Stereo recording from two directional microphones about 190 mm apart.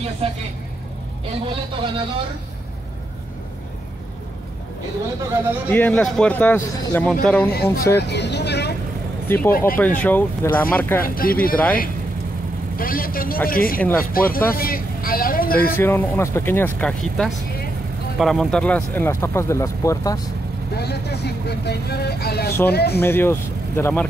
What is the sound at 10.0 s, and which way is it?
Speech, 10° left (ahead or behind).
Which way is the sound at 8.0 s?
65° left (ahead or behind).